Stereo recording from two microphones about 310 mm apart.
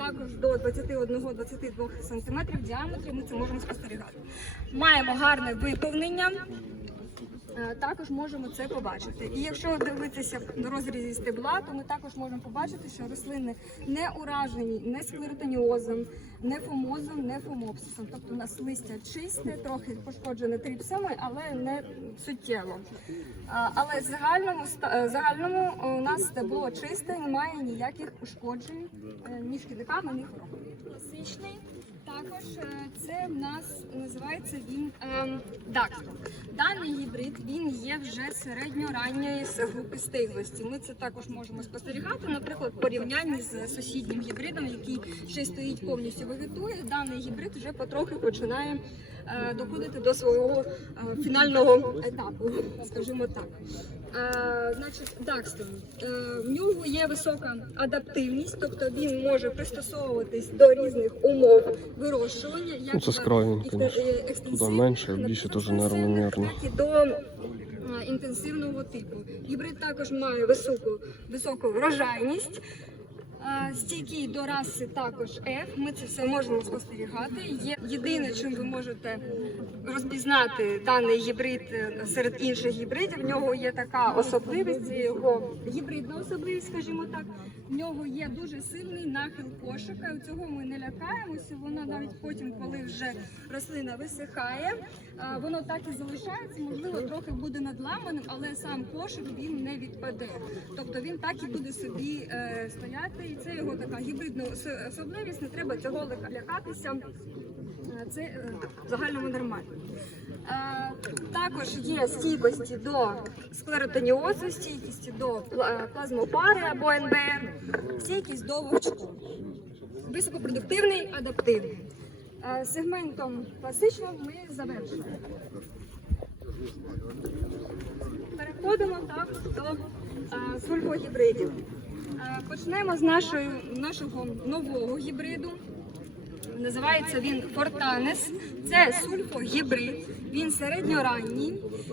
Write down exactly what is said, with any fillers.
Також до двадцяти одного - двадцяти двох сантиметрів в діаметрі ми це можемо спостерігати. Маємо гарне виповнення, також можемо це побачити. І якщо дивитися на розрізі стебла, то ми також можемо побачити, що рослини не уражені не склеротоніозом, не фомозом, не фомопсисом. Тобто у нас листя чисте, трохи пошкоджене тріпсами, але не суттєво. Але в загальному, загальному у нас стебло чисте, немає ніяких ушкоджень ні шкідниками, ні хворобами. Класичний. Також це в нас називається він Дакстон. Даний гібрид, він є вже середньоранньої групи стиглості. Ми це також можемо спостерігати, наприклад, в порівнянні з сусіднім гібридом, який ще стоїть повністю вегетує. Даний гібрид вже потрохи починає доходити до свого фінального етапу, скажімо так. Значить, Дакстон. В нього є висока адаптивність, тобто він може пристосовуватись до різних умов вирощування, як ну, це скрайний, менше, більше теж нерівномірно, так і до інтенсивного типу. Гібрид також має високу, високу врожайність, стійкий до раси також F, ми це все можемо спостерігати. Єдине, чим ви можете розпізнати даний гібрид серед інших гібридів, в нього є така особливість, це його гібридна особливість, скажімо так, в нього є дуже сильний нахил кошика, і цього ми не лякаємося, воно навіть потім, коли вже рослина висихає, воно так і залишається, можливо, трохи буде надламаним, але сам кошик він не відпаде, тобто він так і буде собі стояти. І це його така гібридна особливість, не треба цього лякатися, це в загальному нормально. Також є стійкості до склеротоніозу, стійкість до плазмопари або ен бе ер, стійкість до вовчку. Високопродуктивний, адаптивний. Сегментом класичного ми завершили. Переходимо також до сульфогібридів. Почнемо з нашої, нашого нового гібриду. Називається він Фортанес. Це сульфогібрид, він середньоранній.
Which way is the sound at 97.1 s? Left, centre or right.
Centre.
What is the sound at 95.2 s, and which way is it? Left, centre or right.
A woman's voice, centre.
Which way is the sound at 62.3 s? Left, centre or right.
Centre.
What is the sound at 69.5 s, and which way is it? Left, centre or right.
A man's voice, centre.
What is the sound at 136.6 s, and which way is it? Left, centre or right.
A woman's voice, centre.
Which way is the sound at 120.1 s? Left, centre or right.
Centre.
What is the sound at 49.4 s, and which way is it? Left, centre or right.
A man's voice, centre.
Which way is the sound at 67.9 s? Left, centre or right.
Centre.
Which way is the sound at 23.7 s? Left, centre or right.
Centre.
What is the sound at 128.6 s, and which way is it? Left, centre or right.
A woman's voice, centre.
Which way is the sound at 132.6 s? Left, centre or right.
Centre.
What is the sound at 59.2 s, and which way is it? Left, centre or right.
A man's voice, centre.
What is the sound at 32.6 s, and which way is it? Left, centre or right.
A woman's voice, centre.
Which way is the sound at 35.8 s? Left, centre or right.
Centre.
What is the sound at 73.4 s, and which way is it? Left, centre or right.
A woman's voice, centre.